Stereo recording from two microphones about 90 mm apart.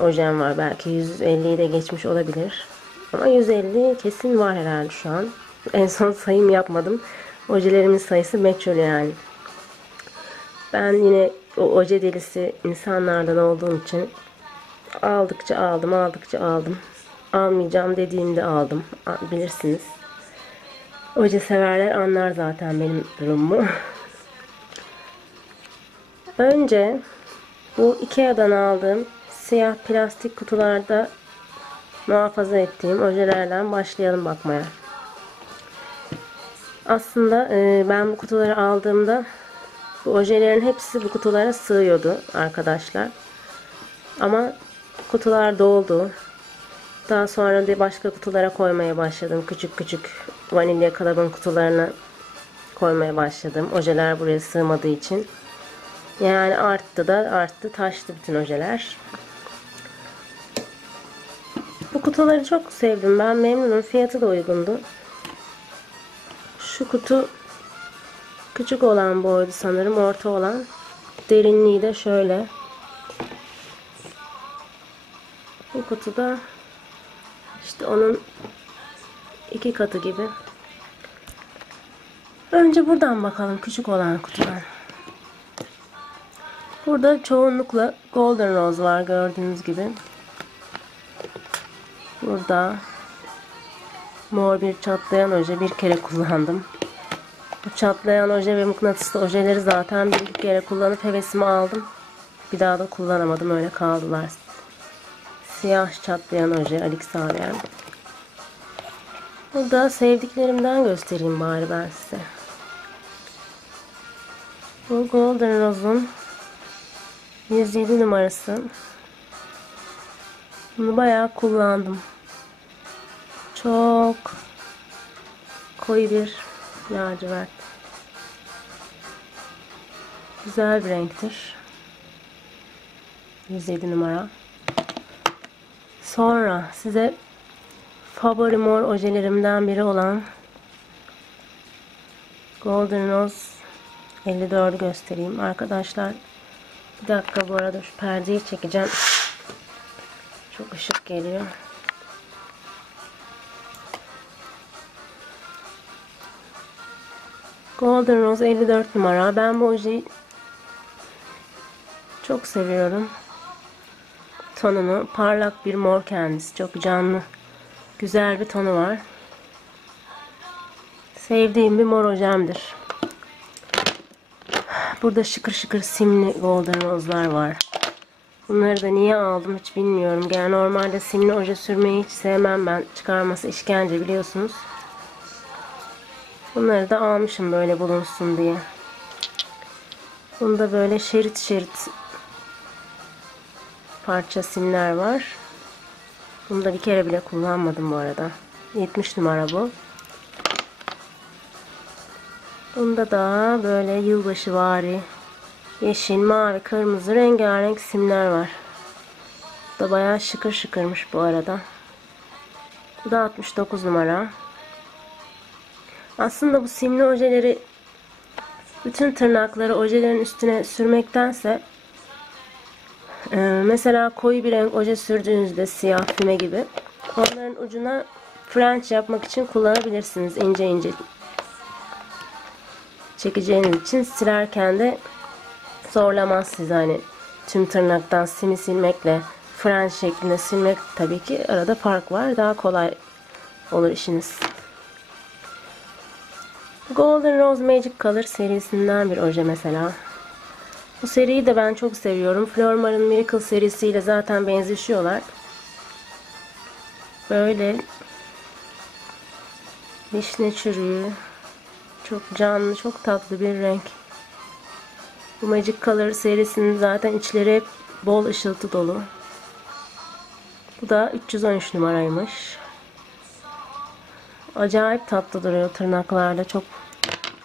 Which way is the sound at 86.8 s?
5° right (ahead or behind).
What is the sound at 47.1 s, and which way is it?
Speech, 5° right (ahead or behind).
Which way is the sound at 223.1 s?
10° right (ahead or behind).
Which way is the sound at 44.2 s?
10° right (ahead or behind).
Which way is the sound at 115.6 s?
Centre (ahead or behind).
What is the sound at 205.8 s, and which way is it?
Speech, 25° right (ahead or behind).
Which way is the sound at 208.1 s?
5° right (ahead or behind).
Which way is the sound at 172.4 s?
5° left (ahead or behind).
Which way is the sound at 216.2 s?
5° right (ahead or behind).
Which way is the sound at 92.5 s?
5° right (ahead or behind).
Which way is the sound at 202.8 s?
5° left (ahead or behind).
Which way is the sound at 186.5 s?
5° right (ahead or behind).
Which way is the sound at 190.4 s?
15° left (ahead or behind).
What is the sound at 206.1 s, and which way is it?
Speech, 5° right (ahead or behind).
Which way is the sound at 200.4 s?
5° left (ahead or behind).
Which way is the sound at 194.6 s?
10° right (ahead or behind).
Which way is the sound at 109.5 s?
10° right (ahead or behind).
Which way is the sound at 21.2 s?
5° left (ahead or behind).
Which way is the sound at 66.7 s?
Centre (ahead or behind).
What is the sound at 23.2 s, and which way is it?
Speech, centre (ahead or behind).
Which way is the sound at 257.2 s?
10° right (ahead or behind).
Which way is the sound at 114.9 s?
5° left (ahead or behind).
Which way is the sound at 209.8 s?
5° right (ahead or behind).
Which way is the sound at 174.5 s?
5° left (ahead or behind).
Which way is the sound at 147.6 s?
Centre (ahead or behind).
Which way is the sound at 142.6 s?
Centre (ahead or behind).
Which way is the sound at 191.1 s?
15° right (ahead or behind).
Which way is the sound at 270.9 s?
5° right (ahead or behind).